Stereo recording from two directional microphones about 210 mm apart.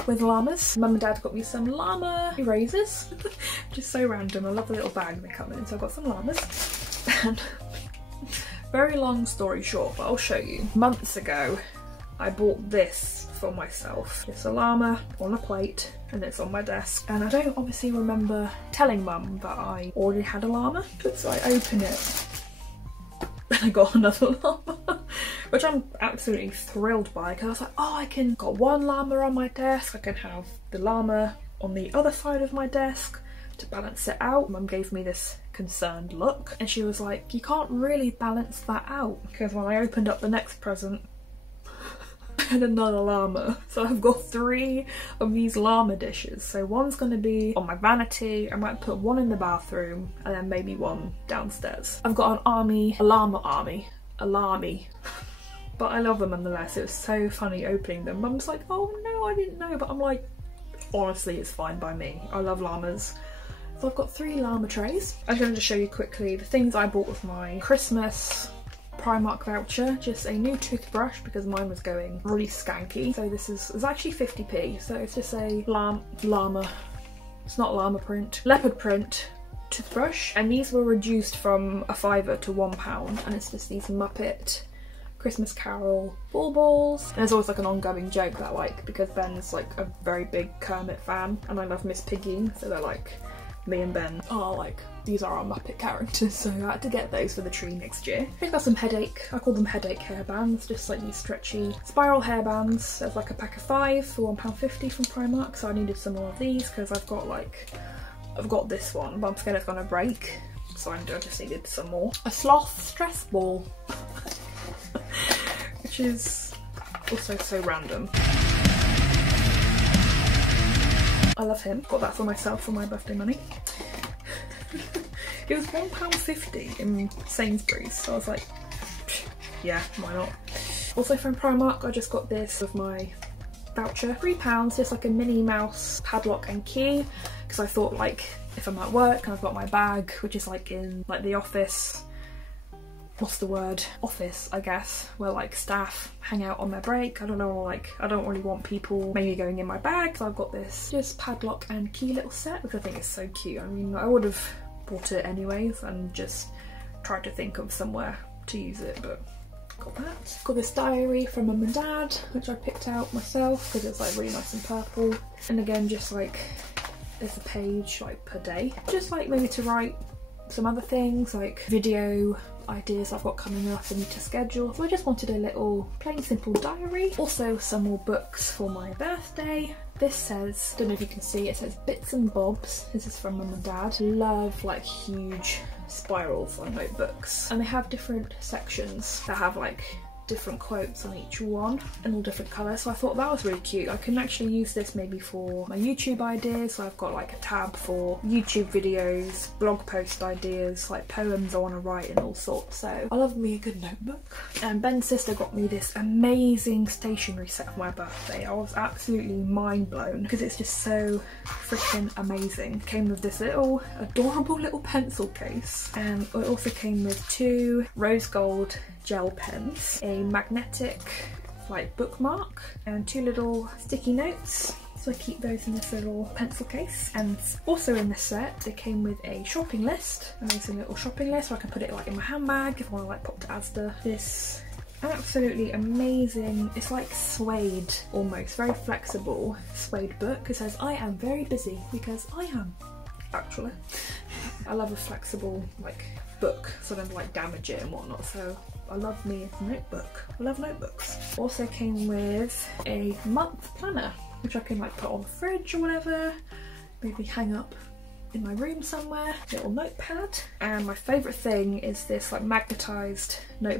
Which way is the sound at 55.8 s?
5° right (ahead or behind).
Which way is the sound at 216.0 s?
5° right (ahead or behind).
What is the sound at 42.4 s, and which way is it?
Speech, 10° right (ahead or behind).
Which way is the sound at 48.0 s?
5° right (ahead or behind).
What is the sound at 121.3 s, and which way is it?
Speech, 5° right (ahead or behind).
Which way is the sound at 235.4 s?
5° right (ahead or behind).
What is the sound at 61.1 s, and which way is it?
Speech, 10° right (ahead or behind).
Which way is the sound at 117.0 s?
5° right (ahead or behind).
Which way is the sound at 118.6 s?
Centre (ahead or behind).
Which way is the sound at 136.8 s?
20° right (ahead or behind).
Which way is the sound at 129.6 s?
5° right (ahead or behind).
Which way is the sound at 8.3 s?
10° right (ahead or behind).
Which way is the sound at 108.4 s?
10° right (ahead or behind).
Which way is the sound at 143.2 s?
5° right (ahead or behind).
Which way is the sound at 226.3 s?
5° right (ahead or behind).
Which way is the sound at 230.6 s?
10° right (ahead or behind).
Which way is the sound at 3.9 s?
5° right (ahead or behind).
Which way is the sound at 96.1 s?
20° right (ahead or behind).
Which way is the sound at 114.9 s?
5° right (ahead or behind).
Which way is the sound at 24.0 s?
5° right (ahead or behind).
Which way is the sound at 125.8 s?
5° right (ahead or behind).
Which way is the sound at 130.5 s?
10° right (ahead or behind).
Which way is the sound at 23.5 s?
10° right (ahead or behind).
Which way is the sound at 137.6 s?
10° right (ahead or behind).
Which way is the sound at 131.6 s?
10° right (ahead or behind).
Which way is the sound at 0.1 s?
5° right (ahead or behind).